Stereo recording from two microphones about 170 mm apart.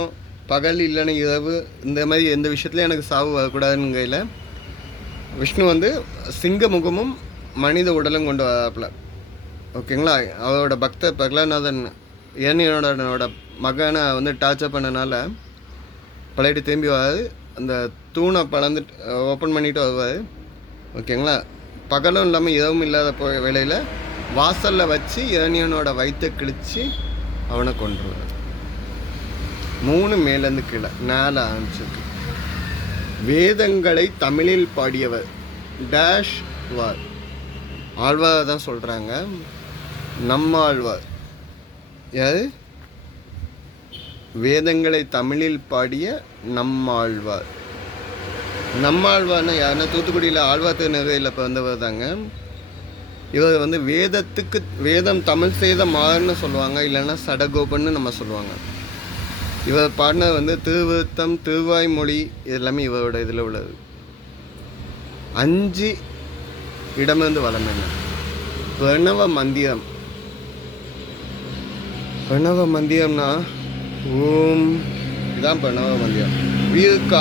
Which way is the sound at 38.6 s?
20° left (ahead or behind).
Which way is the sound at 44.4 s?
20° left (ahead or behind).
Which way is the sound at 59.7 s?
25° left (ahead or behind).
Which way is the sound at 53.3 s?
25° left (ahead or behind).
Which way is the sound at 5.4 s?
25° left (ahead or behind).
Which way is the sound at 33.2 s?
25° left (ahead or behind).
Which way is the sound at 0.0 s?
25° left (ahead or behind).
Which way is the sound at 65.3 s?
20° left (ahead or behind).